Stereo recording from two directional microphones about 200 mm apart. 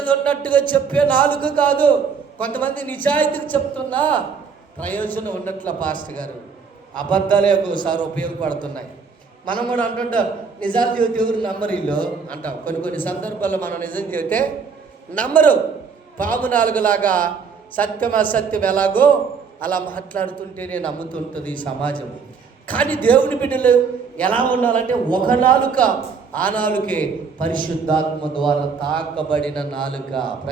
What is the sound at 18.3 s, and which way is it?
A man's voice, 10° left (ahead or behind).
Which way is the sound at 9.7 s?
5° left (ahead or behind).